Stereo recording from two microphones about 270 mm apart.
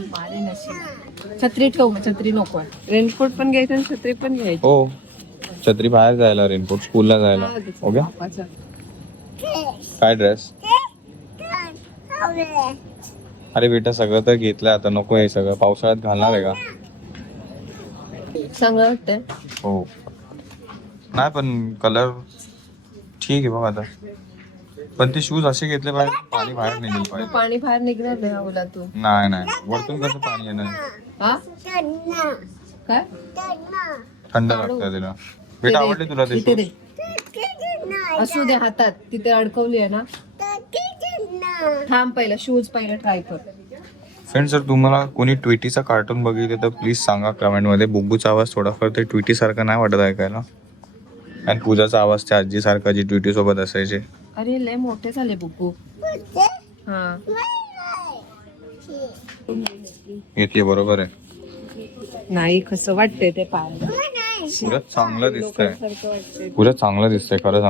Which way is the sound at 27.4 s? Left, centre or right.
Centre.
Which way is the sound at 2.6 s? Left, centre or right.
Centre.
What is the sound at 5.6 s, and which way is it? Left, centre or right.
Speech, centre.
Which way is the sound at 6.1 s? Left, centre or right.
Right.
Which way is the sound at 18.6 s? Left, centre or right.
Centre.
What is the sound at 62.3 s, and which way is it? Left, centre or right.
Speech, centre.